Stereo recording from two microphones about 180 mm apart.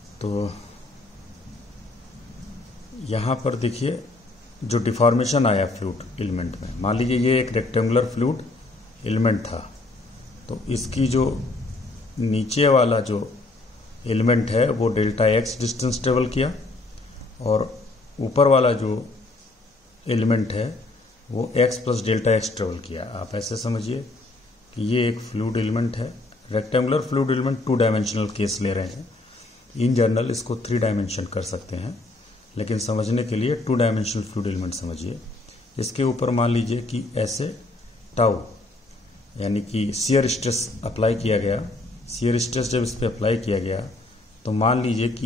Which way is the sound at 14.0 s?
35° left (ahead or behind).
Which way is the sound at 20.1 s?
35° left (ahead or behind).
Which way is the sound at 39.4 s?
35° left (ahead or behind).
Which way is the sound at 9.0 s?
35° left (ahead or behind).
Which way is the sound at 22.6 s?
30° left (ahead or behind).